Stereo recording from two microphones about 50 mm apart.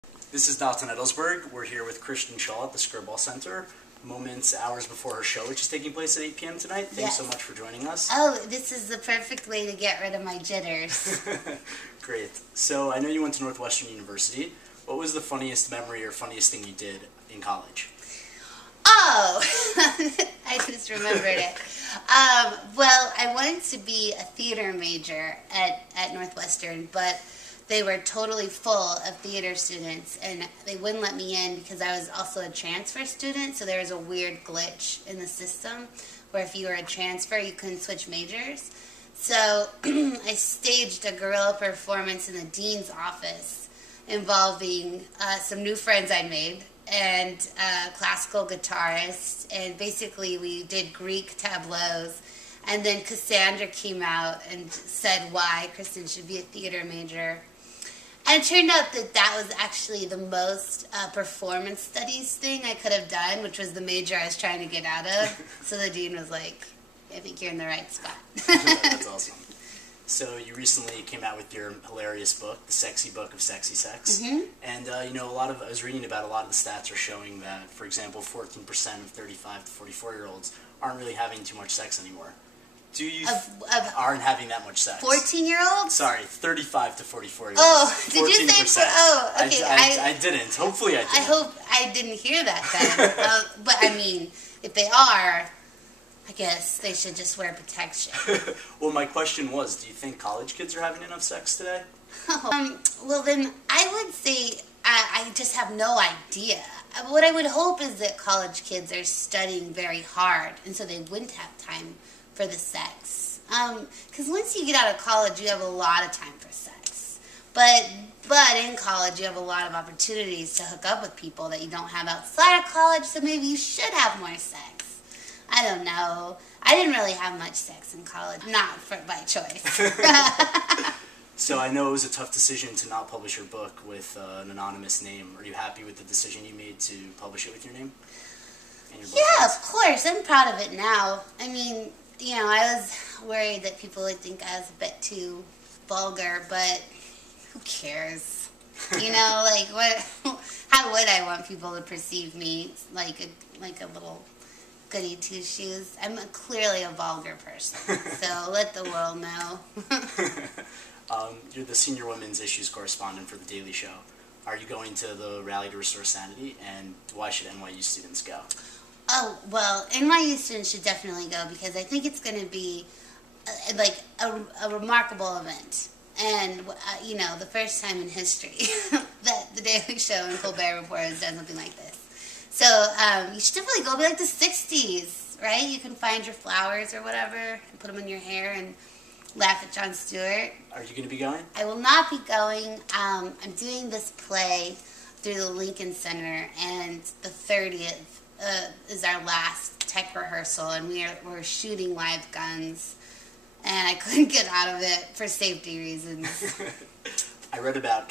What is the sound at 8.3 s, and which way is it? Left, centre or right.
A woman's voice, centre.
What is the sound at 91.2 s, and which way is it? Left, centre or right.
Speech, centre.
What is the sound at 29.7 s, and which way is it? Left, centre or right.
A woman's voice, centre.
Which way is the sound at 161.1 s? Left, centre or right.
Left.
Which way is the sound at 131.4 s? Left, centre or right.
Centre.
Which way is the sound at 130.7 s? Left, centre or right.
Centre.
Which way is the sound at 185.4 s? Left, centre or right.
Centre.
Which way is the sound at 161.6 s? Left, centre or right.
Centre.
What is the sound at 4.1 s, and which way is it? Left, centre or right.
Speech, centre.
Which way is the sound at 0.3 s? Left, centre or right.
Centre.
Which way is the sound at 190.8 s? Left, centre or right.
Centre.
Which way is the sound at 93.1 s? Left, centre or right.
Centre.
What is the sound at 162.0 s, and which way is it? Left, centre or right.
Speech, centre.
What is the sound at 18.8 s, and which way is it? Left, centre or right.
A child's voice, centre.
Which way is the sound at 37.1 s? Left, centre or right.
Centre.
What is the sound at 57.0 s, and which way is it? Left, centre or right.
Speech, centre.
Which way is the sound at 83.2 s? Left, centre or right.
Centre.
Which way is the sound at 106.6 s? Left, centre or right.
Centre.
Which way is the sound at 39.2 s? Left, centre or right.
Centre.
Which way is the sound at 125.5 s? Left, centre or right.
Centre.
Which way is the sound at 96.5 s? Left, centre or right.
Centre.